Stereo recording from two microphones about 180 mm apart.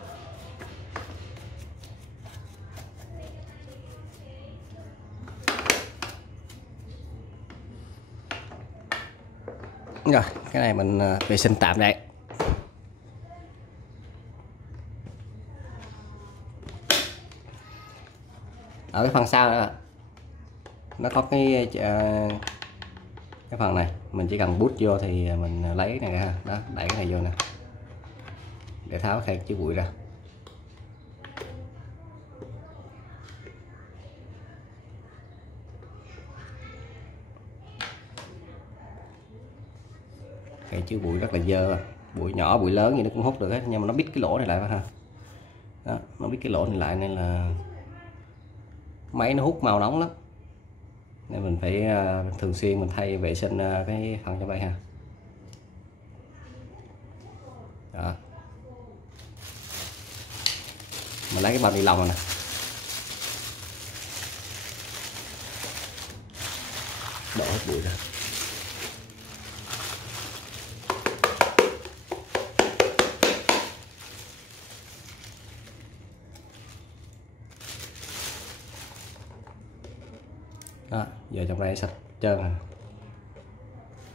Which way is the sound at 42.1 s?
40° left (ahead or behind).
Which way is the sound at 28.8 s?
35° left (ahead or behind).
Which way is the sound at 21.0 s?
35° left (ahead or behind).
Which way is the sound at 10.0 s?
55° left (ahead or behind).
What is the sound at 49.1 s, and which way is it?
Speech, 30° left (ahead or behind).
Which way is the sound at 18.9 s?
35° left (ahead or behind).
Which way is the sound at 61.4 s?
45° left (ahead or behind).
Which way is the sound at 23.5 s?
35° left (ahead or behind).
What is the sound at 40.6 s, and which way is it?
Speech, 40° left (ahead or behind).